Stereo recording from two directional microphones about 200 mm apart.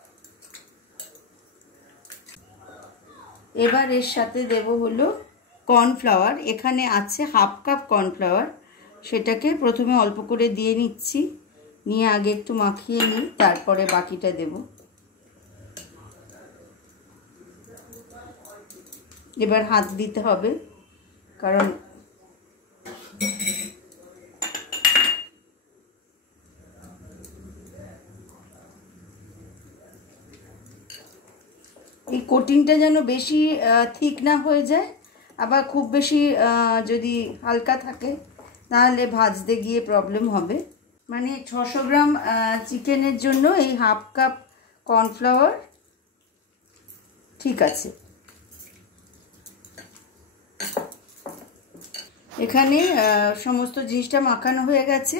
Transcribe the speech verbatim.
এবার এর সাথে দেব হলো কর্নফ্লাওয়ার। এখানে আছে হাফ কাপ কর্নফ্লাওয়ার, সেটাকে প্রথমে অল্প করে দিয়ে নিচ্ছি, নিয়ে আগে একটু মাখিয়ে নিই, তারপরে বাকিটা দেব। এবার হাত দিতে হবে, কারণ এই কোটিংটা যেন বেশি থিক না হয়ে যায়, আবার খুব বেশি যদি হালকা থাকে তাহলে ভাজতে গিয়ে প্রবলেম হবে। মানে ছশো গ্রাম চিকেনের জন্য এই হাফ কাপ কর্নফ্লাওয়ার ঠিক আছে। এখানে সমস্ত জিনিসটা মাখানো হয়ে গেছে।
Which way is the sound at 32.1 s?
50° left (ahead or behind).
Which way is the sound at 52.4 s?
45° left (ahead or behind).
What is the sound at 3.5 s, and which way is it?
A woman's voice, 55° left (ahead or behind).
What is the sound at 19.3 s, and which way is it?
Speech, 55° left (ahead or behind).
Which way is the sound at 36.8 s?
50° left (ahead or behind).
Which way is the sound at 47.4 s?
55° left (ahead or behind).